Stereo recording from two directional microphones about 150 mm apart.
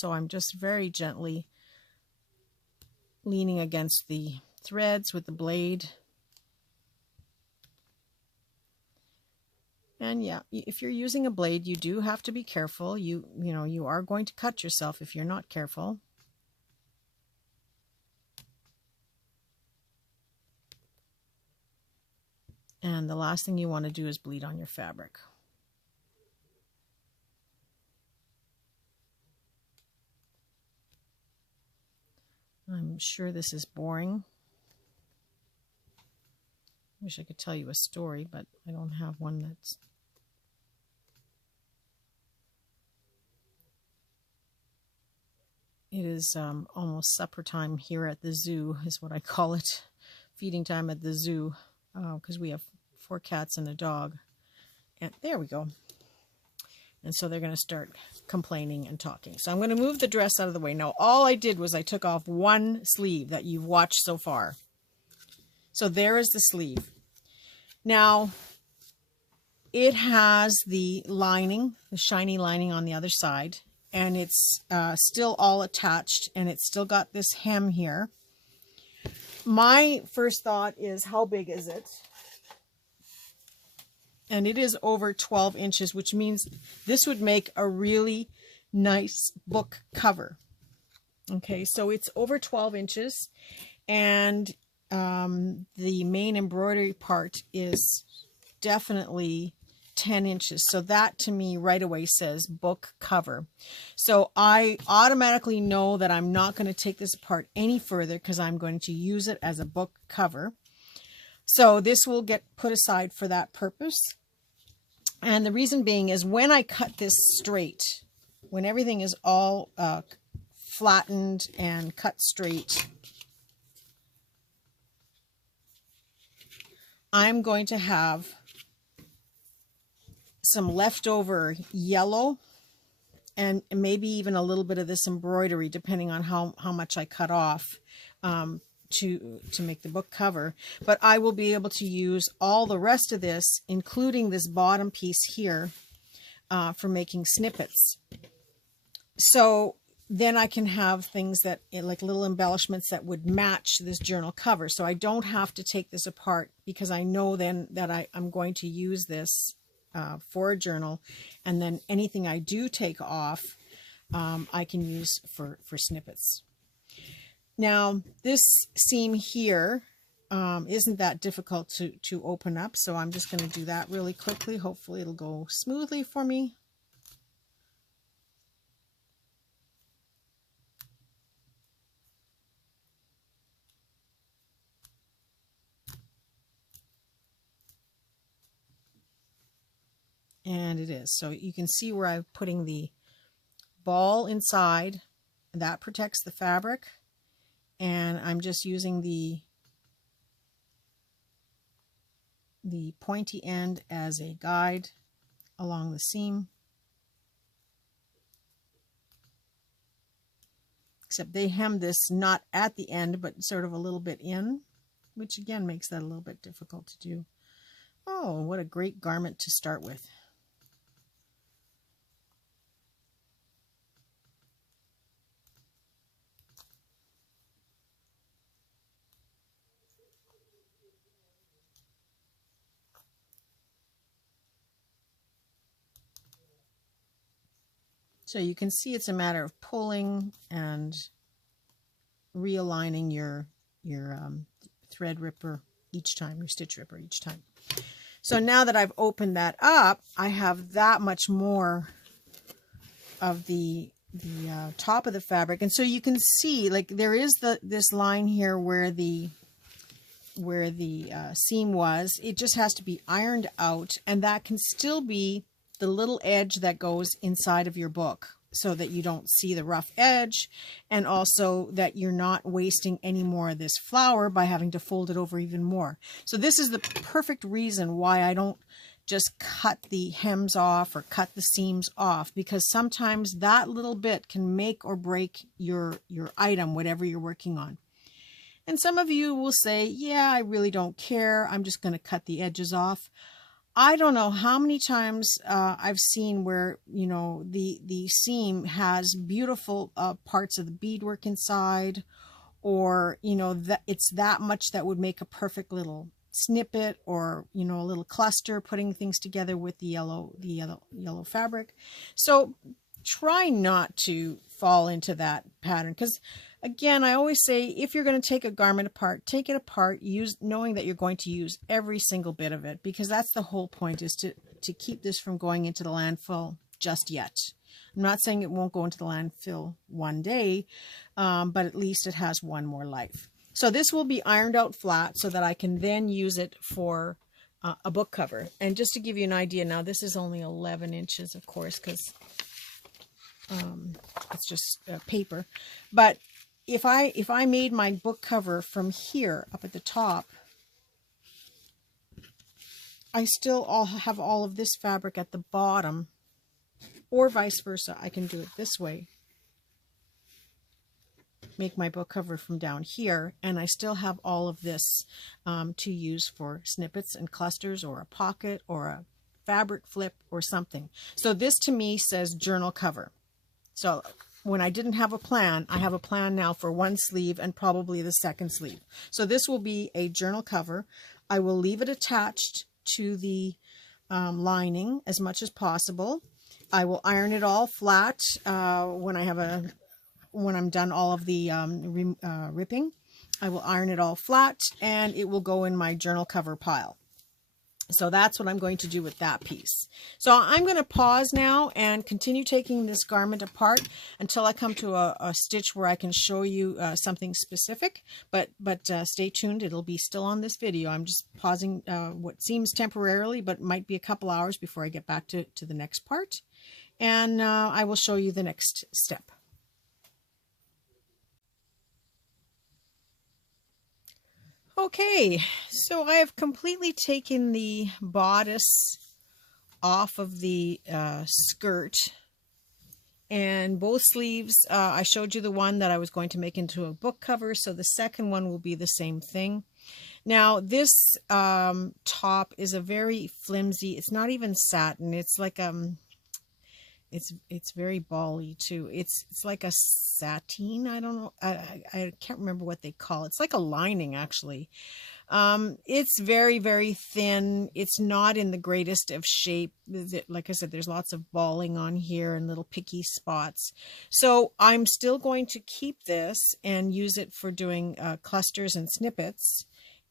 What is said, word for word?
So I'm just very gently leaning against the threads with the blade. And yeah, if you're using a blade, you do have to be careful. You, you know, you are going to cut yourself if you're not careful. And the last thing you want to do is bleed on your fabric. I'm sure this is boring. Wish I could tell you a story, but I don't have one that's... It is um, almost supper time here at the zoo, is what I call it. Feeding time at the zoo, because uh, we have four cats and a dog. And there we go. And so they're going to start complaining and talking. So I'm going to move the dress out of the way. Now, all I did was I took off one sleeve that you've watched so far. So there is the sleeve. Now, it has the lining, the shiny lining on the other side. And it's uh, still all attached, and it's still got this hem here. My first thought is, how big is it? And it is over twelve inches, which means this would make a really nice book cover. Okay, so it's over twelve inches, and um, the main embroidery part is definitely ten inches. So that to me right away says book cover. So I automatically know that I'm not going to take this apart any further because I'm going to use it as a book cover. So this will get put aside for that purpose. And the reason being is when I cut this straight, when everything is all uh, flattened and cut straight, I'm going to have some leftover yellow and maybe even a little bit of this embroidery, depending on how, how much I cut off um, to, to make the book cover. But I will be able to use all the rest of this, including this bottom piece here, uh, for making snippets. So then I can have things that, like little embellishments that would match this journal cover. So I don't have to take this apart because I know then that I, I'm going to use this Uh, for a journal, and then anything I do take off um, I can use for for snippets. Now this seam here um, isn't that difficult to to open up, so I'm just going to do that really quickly. Hopefully it'll go smoothly for me. And it is. So you can see where I'm putting the ball inside. That protects the fabric. And I'm just using the, the pointy end as a guide along the seam. Except they hem this not at the end, but sort of a little bit in, which again makes that a little bit difficult to do. Oh, what a great garment to start with. So you can see it's a matter of pulling and realigning your, your um, thread ripper each time, your stitch ripper each time. So now that I've opened that up, I have that much more of the the uh, top of the fabric. And so you can see, like, there is the this line here where the where the uh, seam was. It just has to be ironed out, and that can still be the little edge that goes inside of your book, so that you don't see the rough edge, and also that you're not wasting any more of this flour by having to fold it over even more. So this is the perfect reason why I don't just cut the hems off or cut the seams off, because sometimes that little bit can make or break your, your item, whatever you're working on. And some of you will say, yeah, I really don't care. I'm just going to cut the edges off. I don't know how many times uh, I've seen where, you know, the, the seam has beautiful uh, parts of the beadwork inside, or, you know, that it's that much that would make a perfect little snippet, or, you know, a little cluster putting things together with the yellow, the yellow, yellow fabric. So try not to fall into that pattern, because again, I always say, if you're going to take a garment apart, take it apart, use knowing that you're going to use every single bit of it, because that's the whole point, is to, to keep this from going into the landfill just yet. I'm not saying it won't go into the landfill one day, um, but at least it has one more life. So this will be ironed out flat so that I can then use it for uh, a book cover. And just to give you an idea, now this is only eleven inches, of course, because um, it's just uh, paper. But if I if I made my book cover from here up at the top, I still all have all of this fabric at the bottom, or vice versa. I can do it this way. Make my book cover from down here, and I still have all of this um, to use for snippets and clusters, or a pocket, or a fabric flip, or something. So this to me says journal cover. So when I didn't have a plan, I have a plan now for one sleeve and probably the second sleeve. So this will be a journal cover. I will leave it attached to the um, lining as much as possible. I will iron it all flat uh, when I have a when I'm done all of the um, uh, ripping. I will iron it all flat, and it will go in my journal cover pile. So that's what I'm going to do with that piece. So I'm going to pause now and continue taking this garment apart until I come to a, a stitch where I can show you uh, something specific. But but uh, stay tuned. It'll be still on this video. I'm just pausing uh, what seems temporarily, but might be a couple hours before I get back to, to the next part. And uh, I will show you the next step. Okay, so I have completely taken the bodice off of the uh, skirt, and both sleeves, uh, I showed you the one that I was going to make into a book cover, so the second one will be the same thing. Now this um, top is a very flimsy, it's not even satin, it's like um, it's it's very bally too. It's it's like a sateen. I don't know. I I can't remember what they call it. It's like a lining actually. Um, it's very very thin. It's not in the greatest of shape. Like I said, there's lots of balling on here and little picky spots. So I'm still going to keep this and use it for doing uh, clusters and snippets.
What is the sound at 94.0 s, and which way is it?
Speech, 40° left (ahead or behind).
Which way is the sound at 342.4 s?
55° left (ahead or behind).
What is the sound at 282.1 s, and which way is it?
A woman's voice, 30° left (ahead or behind).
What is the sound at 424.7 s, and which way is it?
Speech, 40° left (ahead or behind).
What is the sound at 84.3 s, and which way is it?
Speech, 35° left (ahead or behind).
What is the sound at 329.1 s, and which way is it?
Speech, 30° left (ahead or behind).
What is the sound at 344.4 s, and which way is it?
Speech, 35° left (ahead or behind).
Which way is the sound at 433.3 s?
55° left (ahead or behind).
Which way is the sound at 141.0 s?
30° left (ahead or behind).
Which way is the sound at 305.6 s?
30° left (ahead or behind).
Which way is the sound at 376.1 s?
30° left (ahead or behind).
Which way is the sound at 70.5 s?
30° left (ahead or behind).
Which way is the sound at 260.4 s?
35° left (ahead or behind).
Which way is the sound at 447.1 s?
40° left (ahead or behind).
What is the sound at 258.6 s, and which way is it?
Speech, 25° left (ahead or behind).